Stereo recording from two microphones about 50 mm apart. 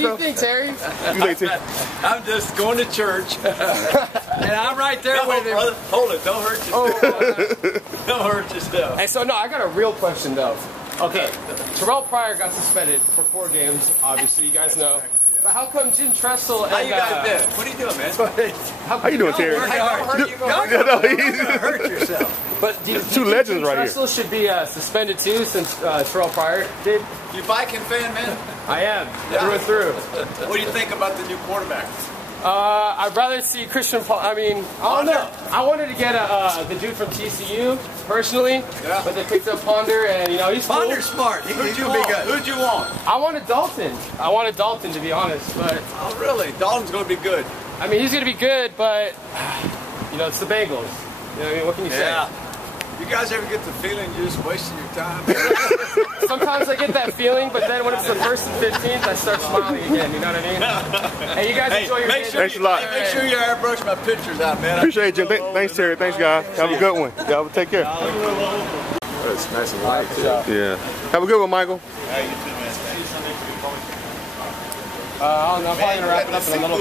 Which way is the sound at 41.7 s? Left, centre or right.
Centre.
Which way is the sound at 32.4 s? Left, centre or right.
Right.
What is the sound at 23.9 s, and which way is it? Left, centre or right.
Speech, right.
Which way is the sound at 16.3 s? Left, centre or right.
Right.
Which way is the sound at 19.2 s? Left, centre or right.
Centre.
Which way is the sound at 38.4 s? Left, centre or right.
Centre.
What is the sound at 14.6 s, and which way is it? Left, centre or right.
Speech, right.